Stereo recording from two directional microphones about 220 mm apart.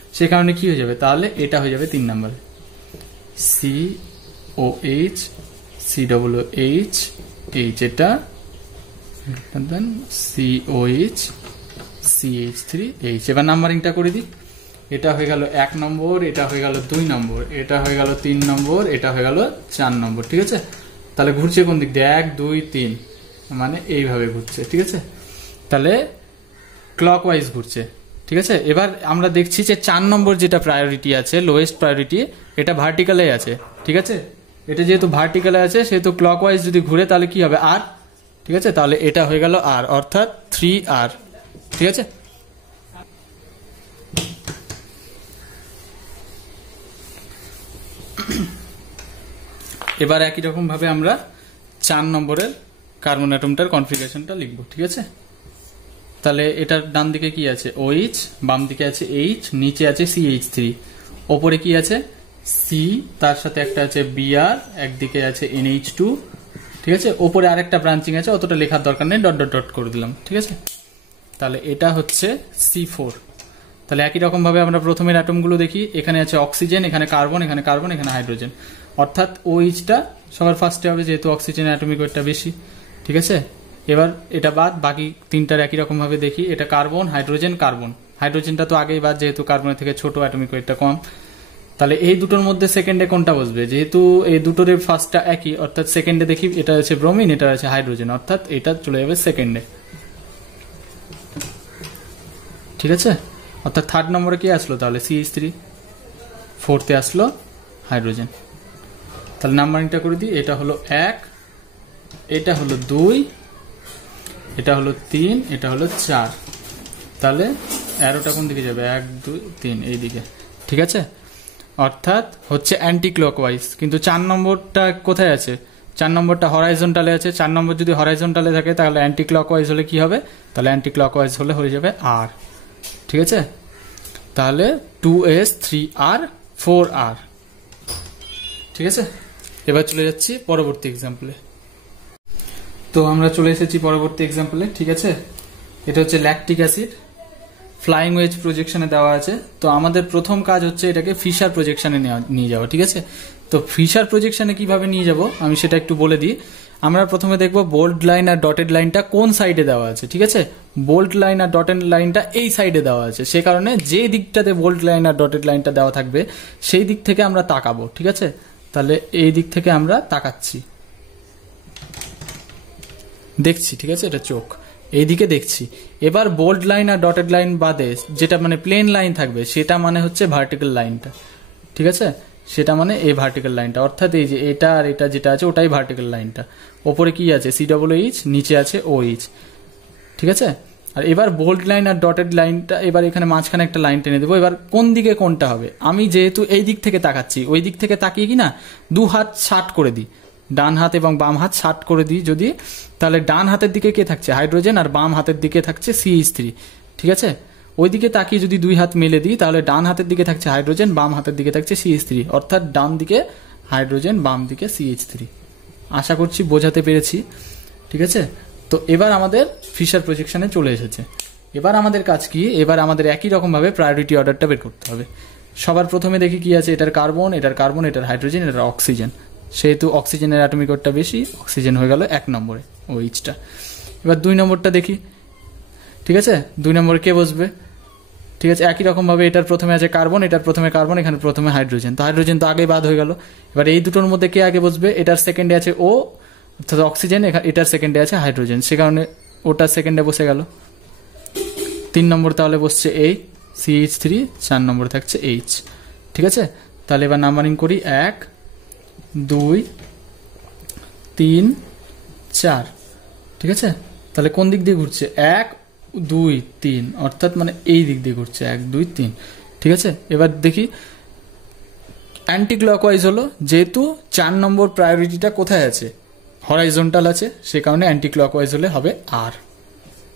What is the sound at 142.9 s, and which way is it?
Speech, 50° right (ahead or behind).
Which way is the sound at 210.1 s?
50° right (ahead or behind).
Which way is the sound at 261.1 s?
50° right (ahead or behind).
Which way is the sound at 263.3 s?
50° right (ahead or behind).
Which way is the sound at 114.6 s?
50° right (ahead or behind).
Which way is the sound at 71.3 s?
50° right (ahead or behind).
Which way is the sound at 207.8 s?
50° right (ahead or behind).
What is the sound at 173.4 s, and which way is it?
Speech, 40° right (ahead or behind).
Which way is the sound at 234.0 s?
50° right (ahead or behind).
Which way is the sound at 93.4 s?
50° right (ahead or behind).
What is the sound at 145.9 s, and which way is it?
Speech, 50° right (ahead or behind).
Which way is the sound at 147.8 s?
45° right (ahead or behind).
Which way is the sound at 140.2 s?
40° right (ahead or behind).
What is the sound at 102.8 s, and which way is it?
Speech, 50° right (ahead or behind).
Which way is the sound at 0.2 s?
50° right (ahead or behind).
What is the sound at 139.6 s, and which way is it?
A man's voice, 40° right (ahead or behind).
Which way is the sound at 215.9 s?
50° right (ahead or behind).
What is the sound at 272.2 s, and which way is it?
Speech, 50° right (ahead or behind).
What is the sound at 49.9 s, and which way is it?
Speech, 50° right (ahead or behind).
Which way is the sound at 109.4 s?
50° right (ahead or behind).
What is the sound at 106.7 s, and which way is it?
Speech, 50° right (ahead or behind).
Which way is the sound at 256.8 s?
50° right (ahead or behind).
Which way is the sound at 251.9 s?
50° right (ahead or behind).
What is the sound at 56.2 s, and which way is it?
Speech, 50° right (ahead or behind).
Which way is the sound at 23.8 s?
45° right (ahead or behind).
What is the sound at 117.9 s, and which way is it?
Speech, 50° right (ahead or behind).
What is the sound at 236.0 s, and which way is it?
A man's voice, 50° right (ahead or behind).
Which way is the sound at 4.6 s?
50° right (ahead or behind).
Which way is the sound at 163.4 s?
45° right (ahead or behind).